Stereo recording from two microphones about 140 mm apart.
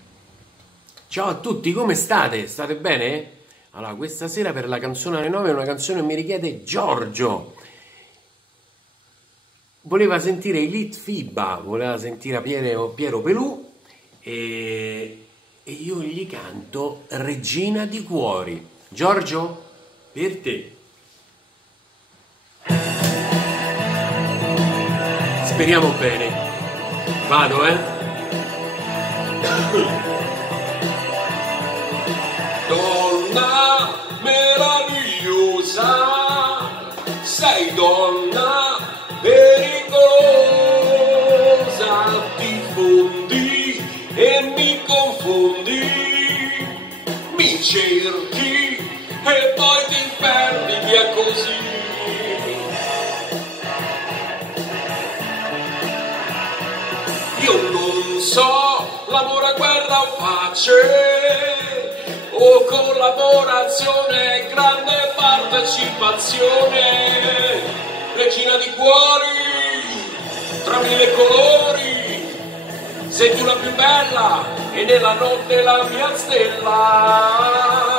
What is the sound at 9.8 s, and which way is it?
Speech, 10° right (ahead or behind).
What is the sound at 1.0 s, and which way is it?
Speech, 5° right (ahead or behind).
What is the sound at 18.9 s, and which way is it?
A man's voice, centre (ahead or behind).